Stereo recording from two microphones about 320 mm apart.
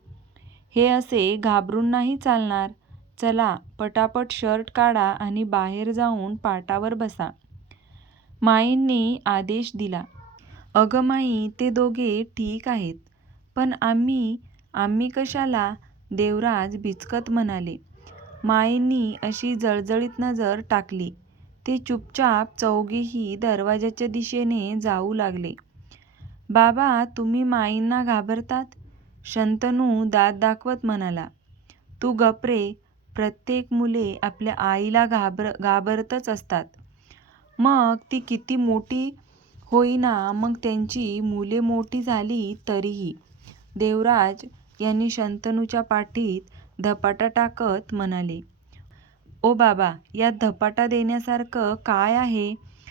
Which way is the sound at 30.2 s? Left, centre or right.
Centre.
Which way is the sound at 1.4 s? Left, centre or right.
Centre.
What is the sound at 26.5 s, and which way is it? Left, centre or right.
Speech, centre.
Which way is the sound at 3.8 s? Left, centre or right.
Right.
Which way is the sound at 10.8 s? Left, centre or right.
Centre.